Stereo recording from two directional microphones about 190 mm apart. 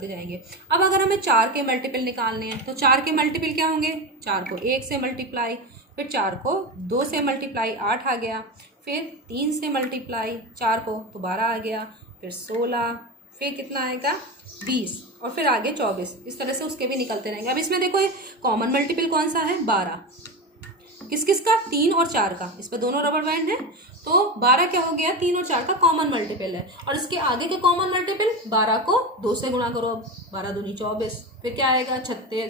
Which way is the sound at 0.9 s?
60° right (ahead or behind).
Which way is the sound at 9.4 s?
55° right (ahead or behind).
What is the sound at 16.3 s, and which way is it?
A woman's voice, 55° right (ahead or behind).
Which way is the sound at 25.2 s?
40° right (ahead or behind).